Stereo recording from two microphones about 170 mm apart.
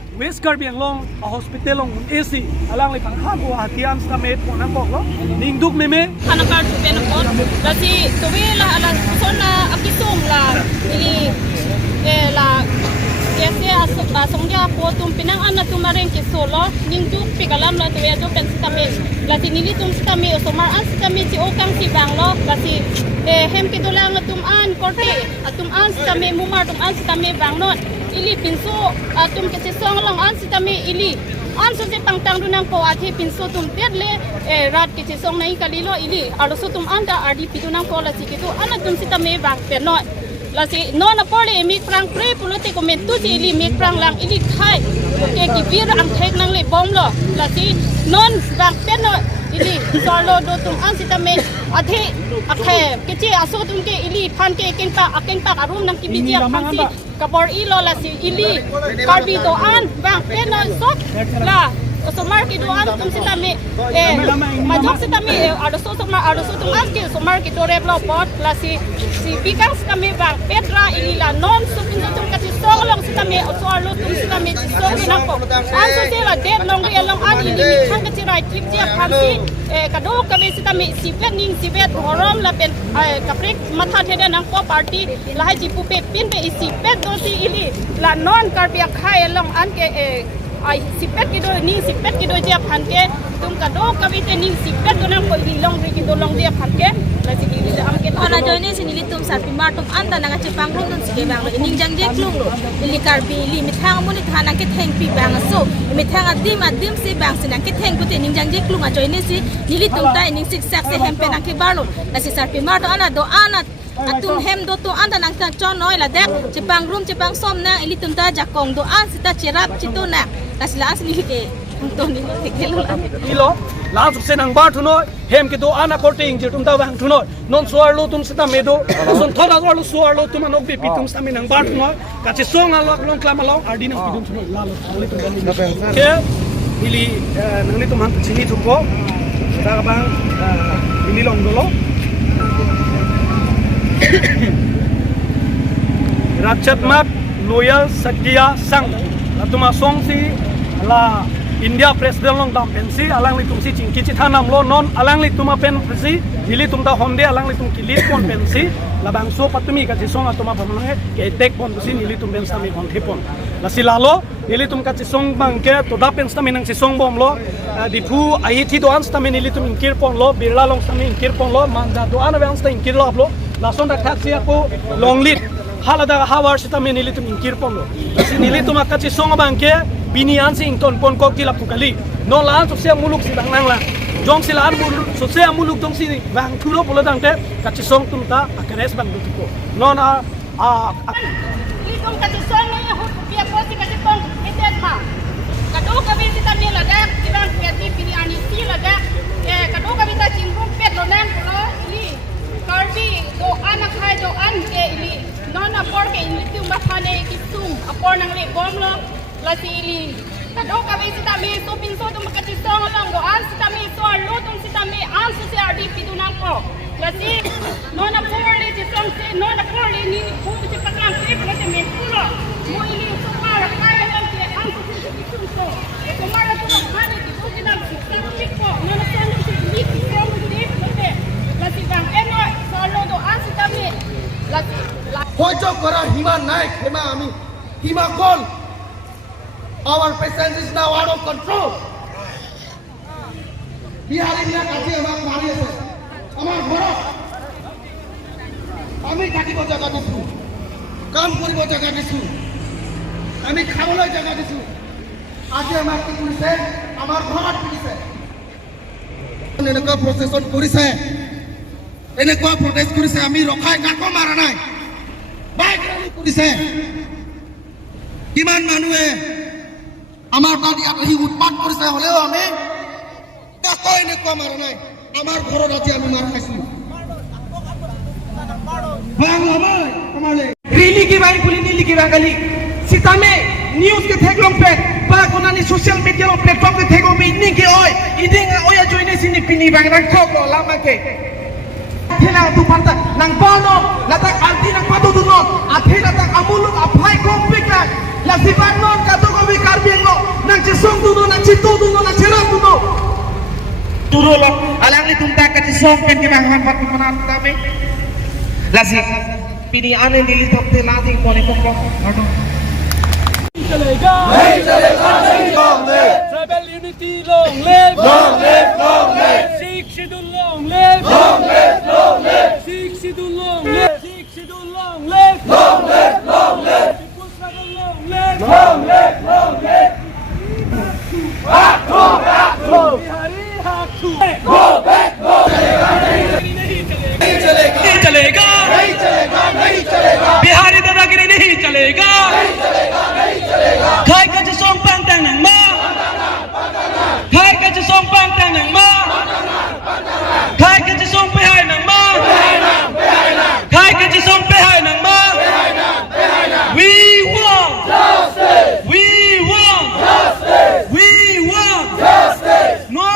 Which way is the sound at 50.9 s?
25° right (ahead or behind).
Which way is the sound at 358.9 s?
30° left (ahead or behind).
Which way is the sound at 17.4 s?
30° right (ahead or behind).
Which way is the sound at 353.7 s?
Centre (ahead or behind).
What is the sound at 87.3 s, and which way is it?
Speech, 40° left (ahead or behind).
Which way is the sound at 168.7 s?
5° right (ahead or behind).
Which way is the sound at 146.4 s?
5° right (ahead or behind).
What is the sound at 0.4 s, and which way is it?
Speech, 20° right (ahead or behind).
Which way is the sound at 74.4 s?
30° right (ahead or behind).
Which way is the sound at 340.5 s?
10° right (ahead or behind).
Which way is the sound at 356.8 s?
5° left (ahead or behind).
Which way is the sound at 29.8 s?
30° right (ahead or behind).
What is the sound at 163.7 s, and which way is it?
Speech, centre (ahead or behind).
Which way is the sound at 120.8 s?
25° right (ahead or behind).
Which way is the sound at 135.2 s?
75° right (ahead or behind).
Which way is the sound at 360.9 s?
25° left (ahead or behind).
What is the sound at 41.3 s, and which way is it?
Speech, centre (ahead or behind).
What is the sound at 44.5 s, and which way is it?
Speech, 25° right (ahead or behind).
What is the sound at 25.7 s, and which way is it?
Speech, 30° right (ahead or behind).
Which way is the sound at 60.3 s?
Centre (ahead or behind).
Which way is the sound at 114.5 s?
Centre (ahead or behind).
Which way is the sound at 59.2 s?
25° left (ahead or behind).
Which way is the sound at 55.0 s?
30° right (ahead or behind).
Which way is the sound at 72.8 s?
Centre (ahead or behind).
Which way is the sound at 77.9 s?
30° right (ahead or behind).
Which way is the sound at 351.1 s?
5° left (ahead or behind).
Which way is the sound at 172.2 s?
5° left (ahead or behind).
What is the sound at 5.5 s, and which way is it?
Speech, 20° right (ahead or behind).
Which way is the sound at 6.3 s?
5° right (ahead or behind).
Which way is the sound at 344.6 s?
10° left (ahead or behind).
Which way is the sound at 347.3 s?
40° left (ahead or behind).